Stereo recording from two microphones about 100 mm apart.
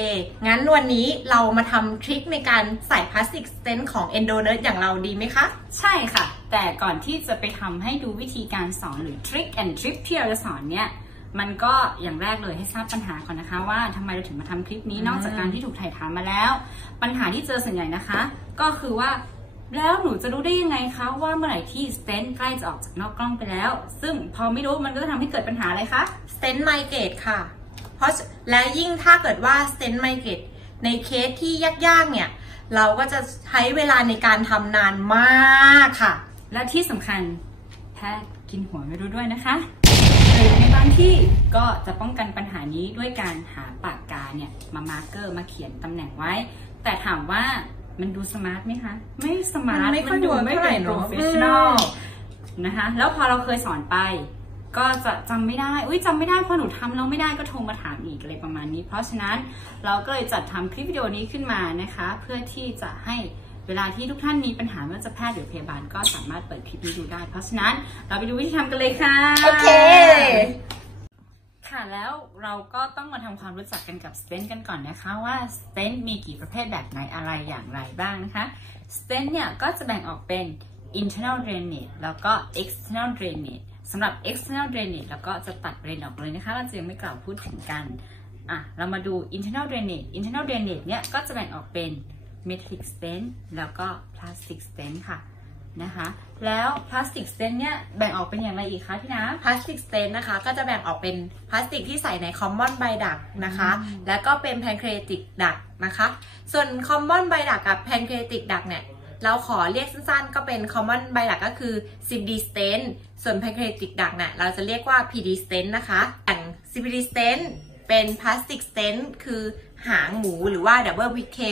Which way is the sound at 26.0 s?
5° right (ahead or behind).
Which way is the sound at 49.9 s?
Centre (ahead or behind).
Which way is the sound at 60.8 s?
20° left (ahead or behind).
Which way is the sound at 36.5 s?
20° left (ahead or behind).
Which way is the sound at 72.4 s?
15° left (ahead or behind).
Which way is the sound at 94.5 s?
20° left (ahead or behind).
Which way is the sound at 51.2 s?
15° right (ahead or behind).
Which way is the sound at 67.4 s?
20° left (ahead or behind).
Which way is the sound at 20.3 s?
15° left (ahead or behind).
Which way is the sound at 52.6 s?
15° left (ahead or behind).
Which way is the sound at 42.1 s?
15° left (ahead or behind).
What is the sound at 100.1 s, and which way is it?
A woman's voice, centre (ahead or behind).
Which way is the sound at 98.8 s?
20° right (ahead or behind).